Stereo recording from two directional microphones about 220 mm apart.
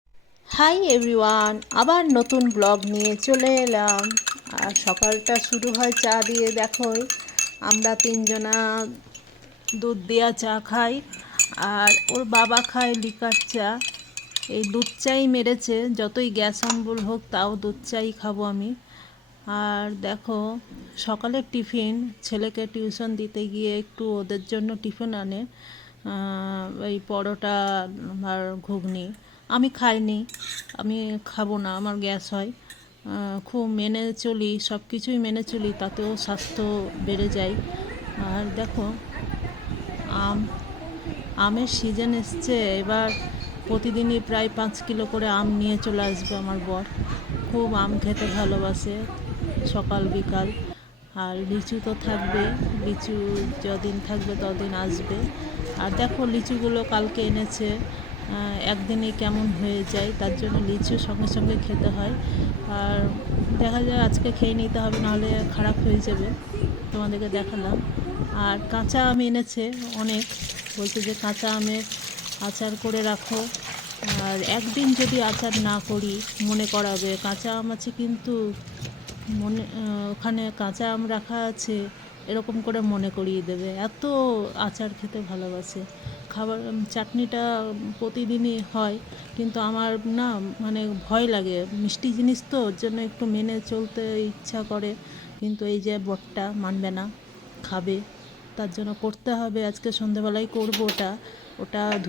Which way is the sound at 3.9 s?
30° left (ahead or behind).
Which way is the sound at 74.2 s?
25° left (ahead or behind).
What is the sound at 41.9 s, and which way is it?
Speech, 15° left (ahead or behind).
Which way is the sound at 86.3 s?
20° left (ahead or behind).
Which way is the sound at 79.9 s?
20° left (ahead or behind).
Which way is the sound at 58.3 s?
25° left (ahead or behind).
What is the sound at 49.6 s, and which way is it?
Speech, 20° left (ahead or behind).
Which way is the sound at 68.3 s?
25° left (ahead or behind).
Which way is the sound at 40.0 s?
20° left (ahead or behind).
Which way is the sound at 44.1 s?
20° left (ahead or behind).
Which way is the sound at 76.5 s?
25° left (ahead or behind).